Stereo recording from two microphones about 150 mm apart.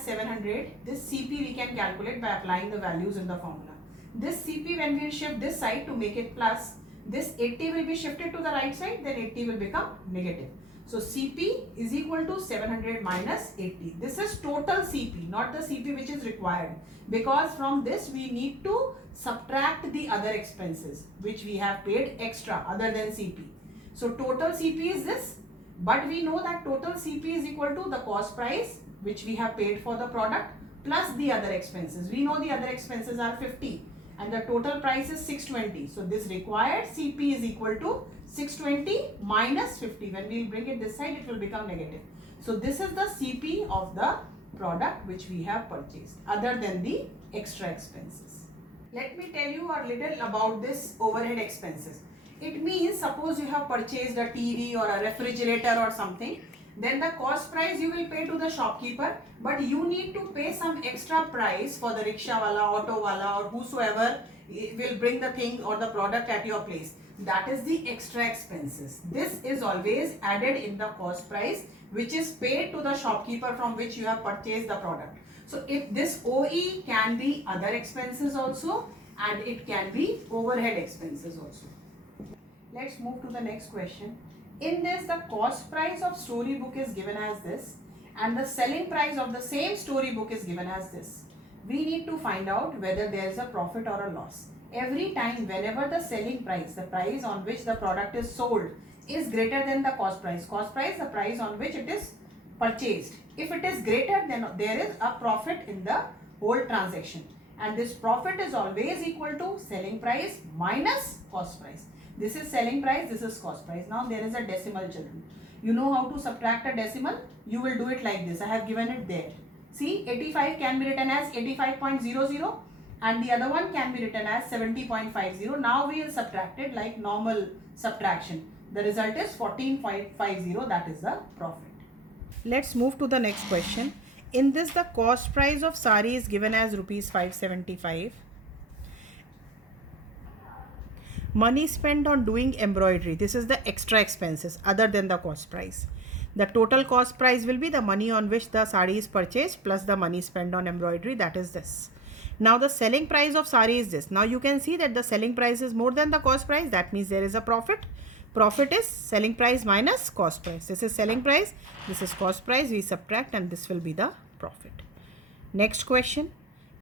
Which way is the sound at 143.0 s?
50° right (ahead or behind).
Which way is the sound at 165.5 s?
50° right (ahead or behind).